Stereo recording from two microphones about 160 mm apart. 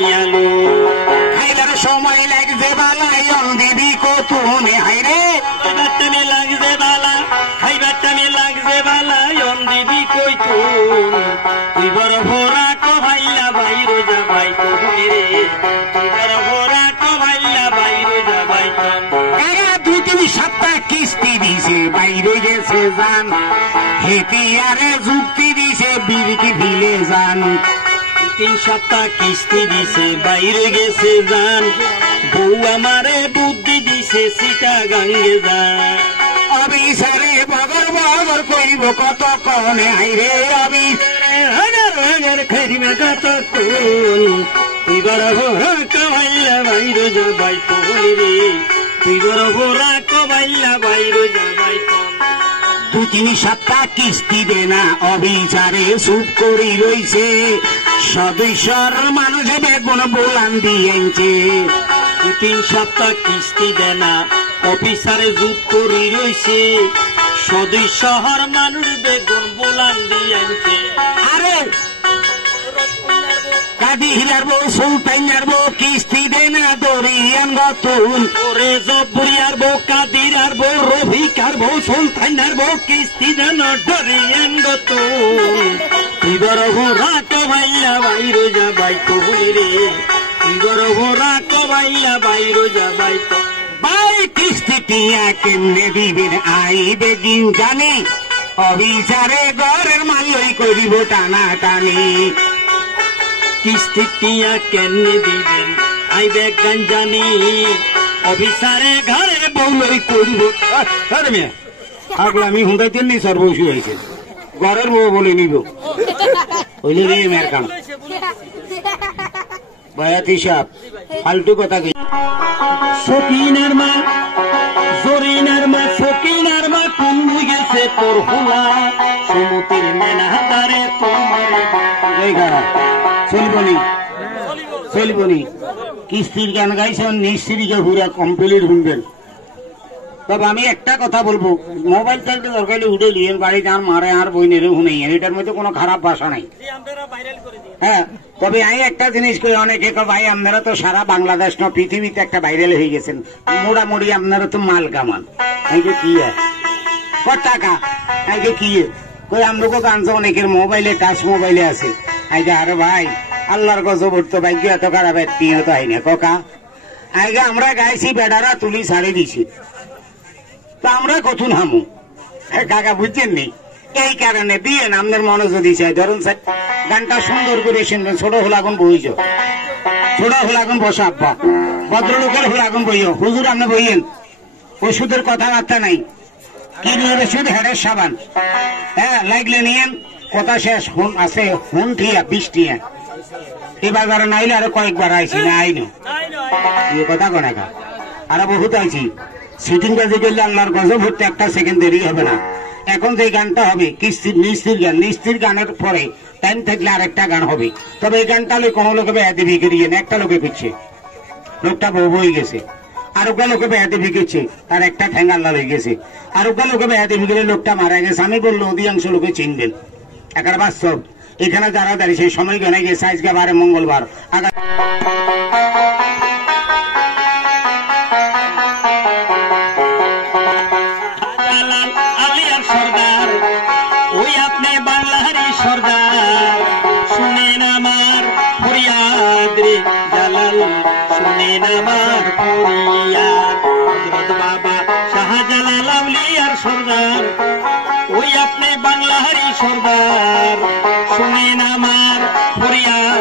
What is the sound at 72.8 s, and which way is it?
Music, 35° left (ahead or behind).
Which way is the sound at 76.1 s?
35° left (ahead or behind).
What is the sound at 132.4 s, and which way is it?
A man's voice, 35° left (ahead or behind).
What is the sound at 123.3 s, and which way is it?
A man's voice, 35° left (ahead or behind).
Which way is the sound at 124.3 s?
35° left (ahead or behind).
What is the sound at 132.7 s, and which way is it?
Music, 40° left (ahead or behind).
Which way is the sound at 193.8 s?
45° left (ahead or behind).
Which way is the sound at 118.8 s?
20° left (ahead or behind).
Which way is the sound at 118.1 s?
20° left (ahead or behind).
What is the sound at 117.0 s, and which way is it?
A man's voice, 40° left (ahead or behind).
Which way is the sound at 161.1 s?
50° left (ahead or behind).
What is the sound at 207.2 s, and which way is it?
A man's voice, 45° left (ahead or behind).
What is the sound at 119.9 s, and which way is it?
A man's voice, 35° left (ahead or behind).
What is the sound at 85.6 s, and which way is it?
Music, 35° left (ahead or behind).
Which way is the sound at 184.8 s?
50° left (ahead or behind).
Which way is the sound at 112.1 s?
35° left (ahead or behind).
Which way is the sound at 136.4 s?
40° left (ahead or behind).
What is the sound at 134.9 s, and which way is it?
A man's voice, 40° left (ahead or behind).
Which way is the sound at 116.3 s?
30° left (ahead or behind).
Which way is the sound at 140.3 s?
40° left (ahead or behind).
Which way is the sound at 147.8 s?
40° left (ahead or behind).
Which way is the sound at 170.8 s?
50° left (ahead or behind).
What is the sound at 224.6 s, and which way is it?
Music, 35° left (ahead or behind).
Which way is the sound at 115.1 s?
40° left (ahead or behind).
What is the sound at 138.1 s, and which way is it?
A man's voice, 40° left (ahead or behind).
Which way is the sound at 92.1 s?
35° left (ahead or behind).